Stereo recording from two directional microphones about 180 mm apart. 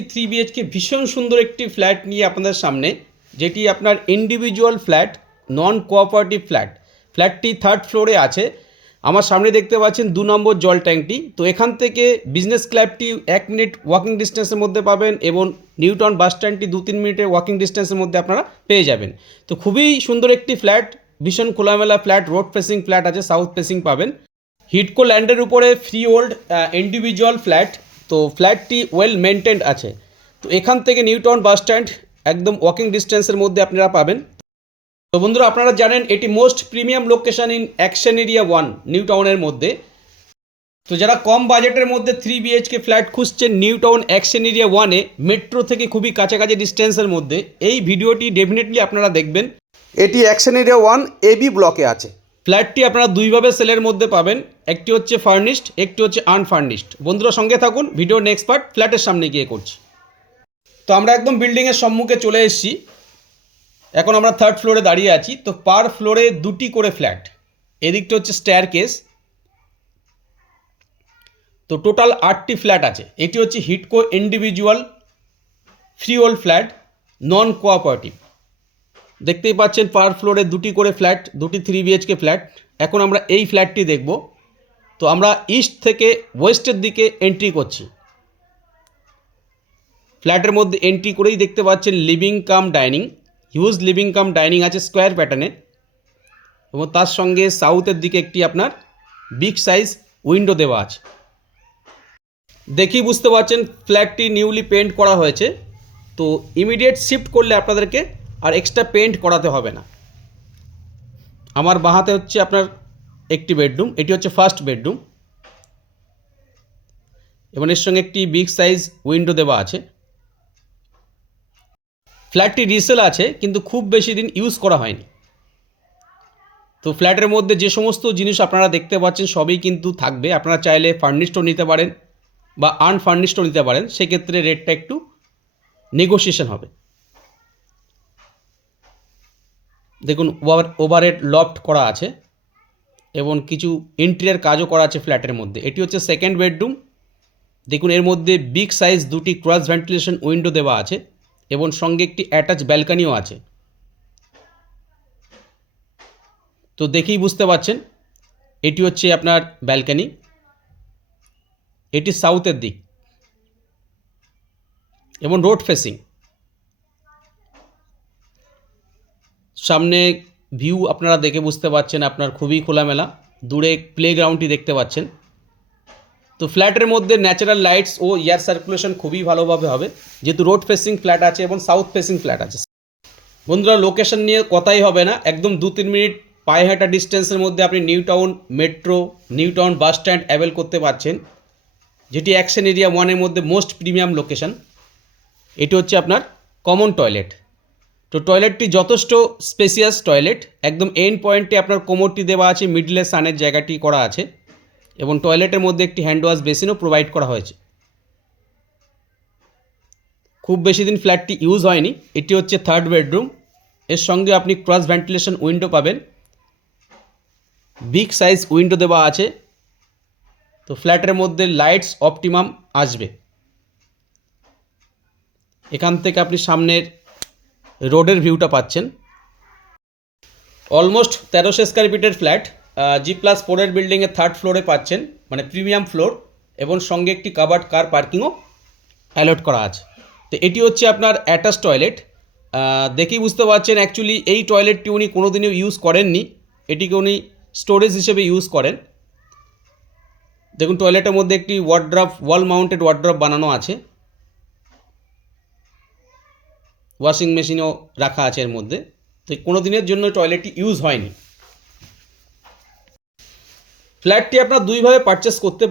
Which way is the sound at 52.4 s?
30° right (ahead or behind).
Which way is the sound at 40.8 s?
35° right (ahead or behind).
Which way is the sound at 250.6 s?
30° right (ahead or behind).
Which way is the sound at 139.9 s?
30° right (ahead or behind).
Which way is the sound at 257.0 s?
30° right (ahead or behind).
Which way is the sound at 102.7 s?
35° right (ahead or behind).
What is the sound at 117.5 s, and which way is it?
Speech, 30° right (ahead or behind).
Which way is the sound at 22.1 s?
25° right (ahead or behind).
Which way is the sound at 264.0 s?
35° right (ahead or behind).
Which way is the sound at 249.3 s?
30° right (ahead or behind).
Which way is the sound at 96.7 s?
30° right (ahead or behind).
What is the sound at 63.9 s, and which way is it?
Speech, 35° right (ahead or behind).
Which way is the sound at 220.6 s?
25° right (ahead or behind).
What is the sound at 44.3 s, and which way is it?
Speech, 30° right (ahead or behind).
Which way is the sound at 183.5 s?
35° right (ahead or behind).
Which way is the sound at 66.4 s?
30° right (ahead or behind).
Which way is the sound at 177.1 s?
30° right (ahead or behind).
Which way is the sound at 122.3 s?
30° right (ahead or behind).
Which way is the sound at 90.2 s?
35° right (ahead or behind).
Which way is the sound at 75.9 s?
35° right (ahead or behind).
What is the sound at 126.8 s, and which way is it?
Speech, 30° right (ahead or behind).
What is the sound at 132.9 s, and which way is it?
Speech, 30° right (ahead or behind).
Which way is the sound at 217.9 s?
35° right (ahead or behind).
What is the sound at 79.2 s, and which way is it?
Speech, 30° right (ahead or behind).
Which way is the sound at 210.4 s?
30° right (ahead or behind).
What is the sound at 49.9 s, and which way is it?
Speech, 20° right (ahead or behind).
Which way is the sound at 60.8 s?
35° right (ahead or behind).